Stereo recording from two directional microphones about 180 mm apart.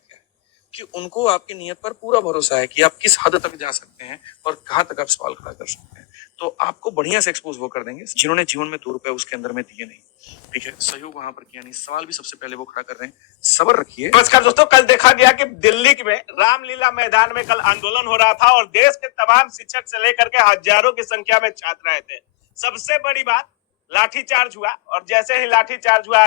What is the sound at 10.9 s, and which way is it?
Speech, 40° left (ahead or behind).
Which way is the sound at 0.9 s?
30° left (ahead or behind).